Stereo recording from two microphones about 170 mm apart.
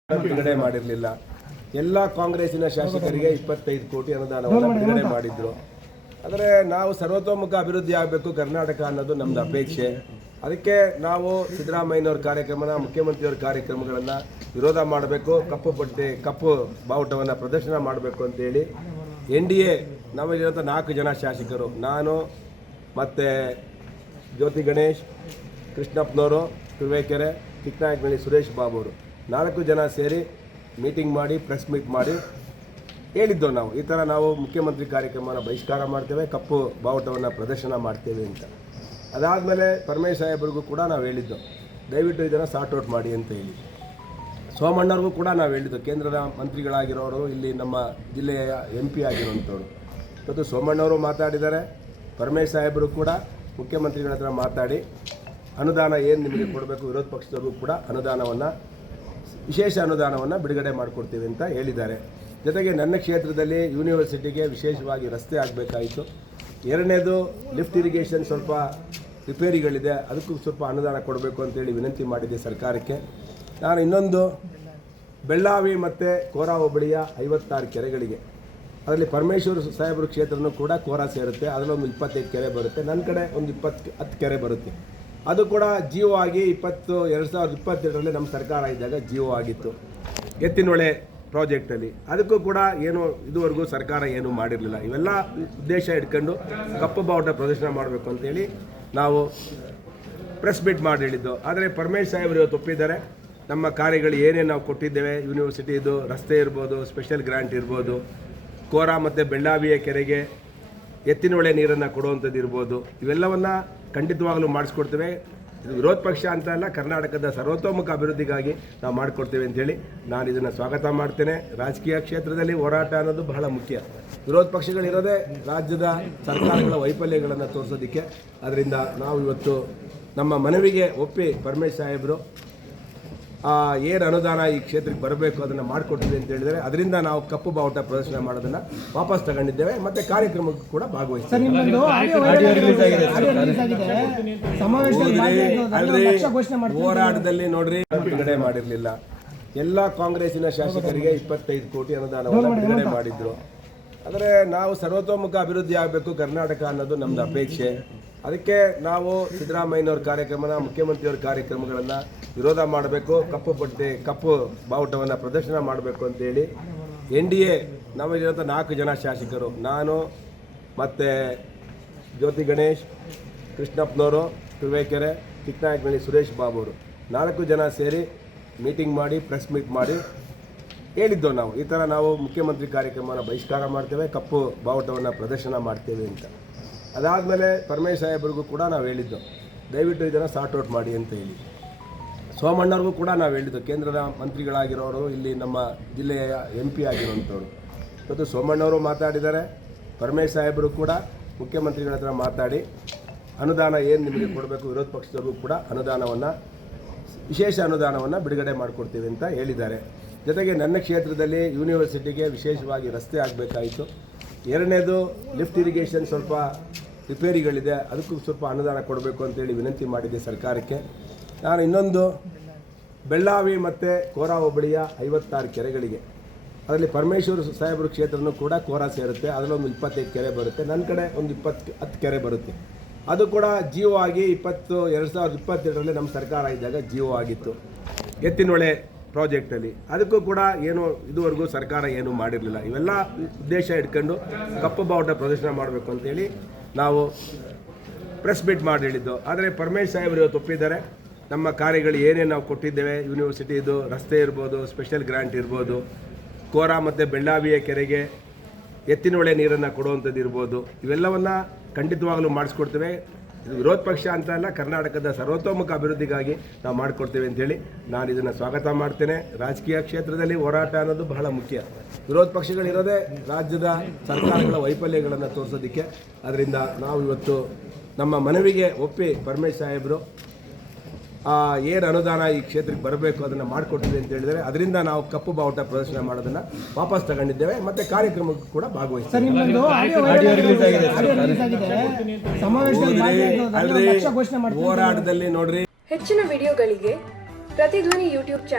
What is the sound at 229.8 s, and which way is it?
A man's voice, 25° right (ahead or behind).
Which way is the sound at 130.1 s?
30° right (ahead or behind).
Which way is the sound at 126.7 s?
35° right (ahead or behind).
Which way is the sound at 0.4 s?
25° right (ahead or behind).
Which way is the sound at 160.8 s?
20° right (ahead or behind).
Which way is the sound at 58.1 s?
15° right (ahead or behind).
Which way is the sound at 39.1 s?
25° right (ahead or behind).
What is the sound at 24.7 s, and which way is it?
A man's voice, 25° right (ahead or behind).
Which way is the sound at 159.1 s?
15° right (ahead or behind).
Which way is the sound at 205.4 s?
25° right (ahead or behind).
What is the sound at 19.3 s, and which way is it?
A man's voice, 30° right (ahead or behind).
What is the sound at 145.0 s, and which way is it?
A man's voice, 35° right (ahead or behind).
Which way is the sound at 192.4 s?
25° right (ahead or behind).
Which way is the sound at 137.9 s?
25° right (ahead or behind).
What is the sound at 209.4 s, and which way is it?
Speech, 25° right (ahead or behind).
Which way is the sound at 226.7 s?
25° right (ahead or behind).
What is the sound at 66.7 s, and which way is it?
Speech, 25° right (ahead or behind).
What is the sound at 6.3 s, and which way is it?
A man's voice, 40° right (ahead or behind).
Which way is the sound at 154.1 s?
40° right (ahead or behind).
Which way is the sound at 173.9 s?
25° right (ahead or behind).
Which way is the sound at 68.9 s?
30° right (ahead or behind).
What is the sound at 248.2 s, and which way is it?
A man's voice, 5° left (ahead or behind).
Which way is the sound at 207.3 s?
25° right (ahead or behind).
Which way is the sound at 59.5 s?
25° right (ahead or behind).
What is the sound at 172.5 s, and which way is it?
A man's voice, 25° right (ahead or behind).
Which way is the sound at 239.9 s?
20° left (ahead or behind).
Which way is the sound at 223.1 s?
30° right (ahead or behind).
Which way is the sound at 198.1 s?
25° right (ahead or behind).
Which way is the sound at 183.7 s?
25° right (ahead or behind).